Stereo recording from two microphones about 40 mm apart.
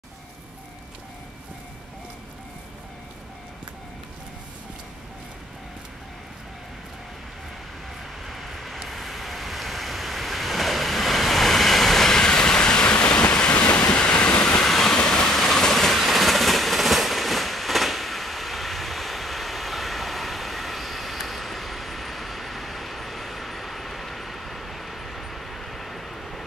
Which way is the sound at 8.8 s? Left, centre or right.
Centre.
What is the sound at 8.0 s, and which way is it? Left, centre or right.
Vehicle, centre.